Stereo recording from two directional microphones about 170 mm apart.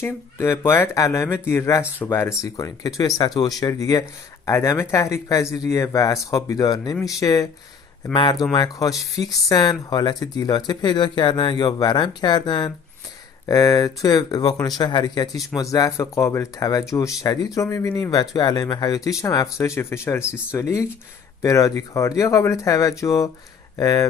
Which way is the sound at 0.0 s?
15° left (ahead or behind).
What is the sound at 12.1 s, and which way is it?
Speech, 25° left (ahead or behind).